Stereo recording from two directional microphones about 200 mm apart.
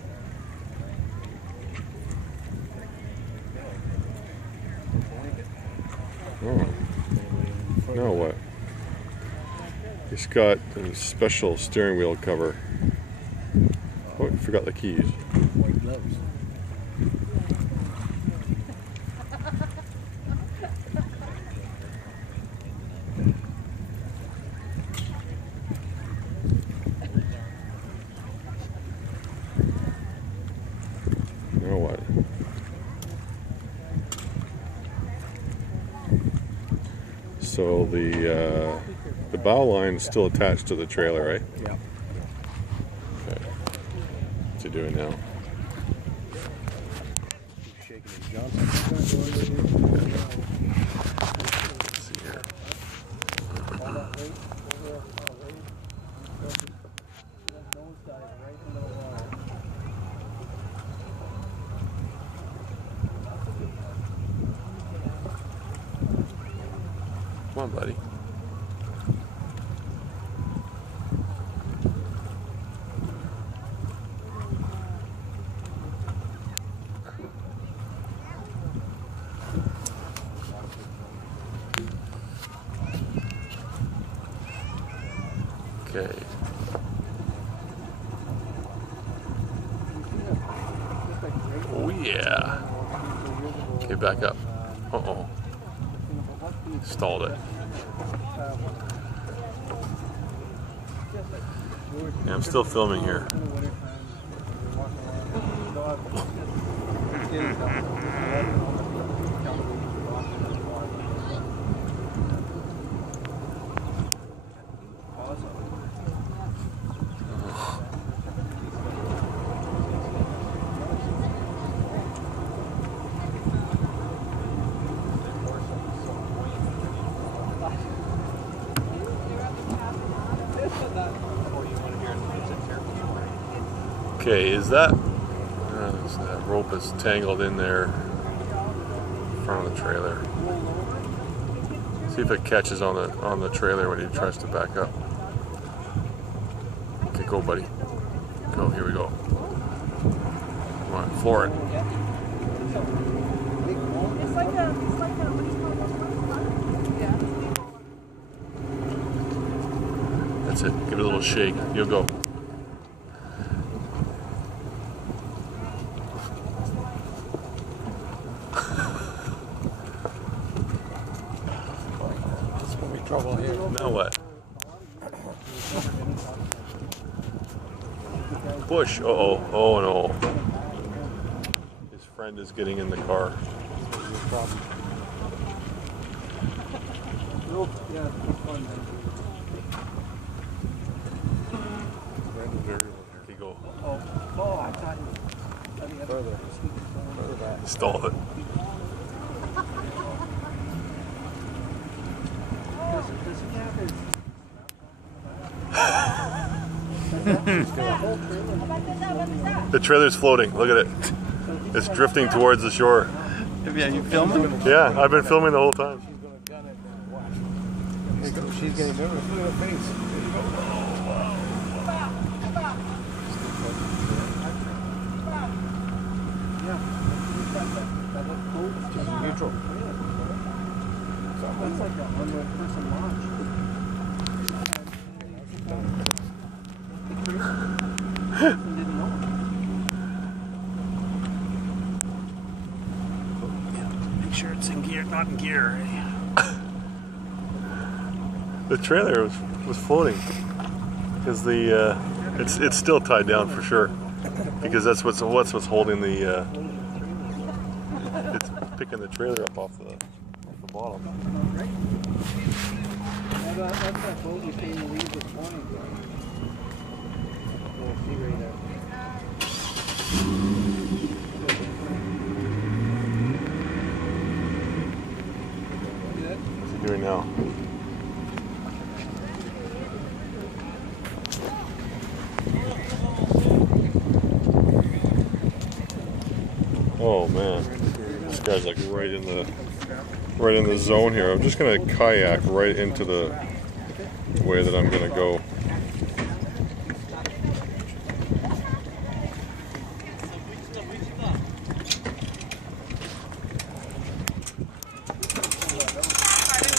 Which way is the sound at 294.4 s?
20° left (ahead or behind).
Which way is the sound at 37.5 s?
15° left (ahead or behind).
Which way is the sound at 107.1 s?
55° left (ahead or behind).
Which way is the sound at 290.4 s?
20° left (ahead or behind).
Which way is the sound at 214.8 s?
10° right (ahead or behind).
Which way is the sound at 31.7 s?
15° left (ahead or behind).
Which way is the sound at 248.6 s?
5° right (ahead or behind).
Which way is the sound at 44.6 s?
10° left (ahead or behind).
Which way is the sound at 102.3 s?
5° left (ahead or behind).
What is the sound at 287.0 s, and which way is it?
Boat, 10° left (ahead or behind).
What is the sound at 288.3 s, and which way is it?
Speech, 5° left (ahead or behind).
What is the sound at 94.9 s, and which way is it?
Speech, centre (ahead or behind).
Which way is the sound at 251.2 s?
5° right (ahead or behind).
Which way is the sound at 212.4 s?
5° right (ahead or behind).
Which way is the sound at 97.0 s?
Centre (ahead or behind).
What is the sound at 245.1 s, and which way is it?
Speech, 45° left (ahead or behind).